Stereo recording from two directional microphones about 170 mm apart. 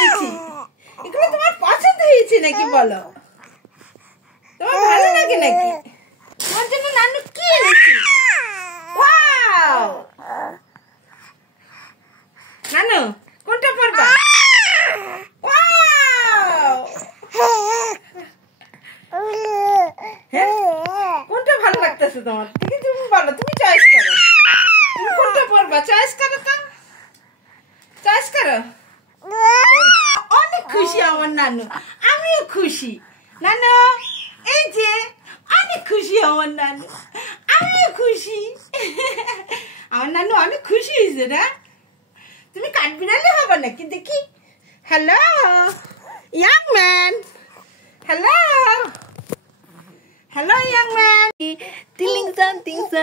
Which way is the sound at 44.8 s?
60° left (ahead or behind).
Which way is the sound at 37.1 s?
45° left (ahead or behind).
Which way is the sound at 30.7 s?
80° left.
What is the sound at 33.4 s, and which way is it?
A woman's voice, 40° left (ahead or behind).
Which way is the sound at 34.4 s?
45° left (ahead or behind).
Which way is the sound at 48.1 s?
55° left (ahead or behind).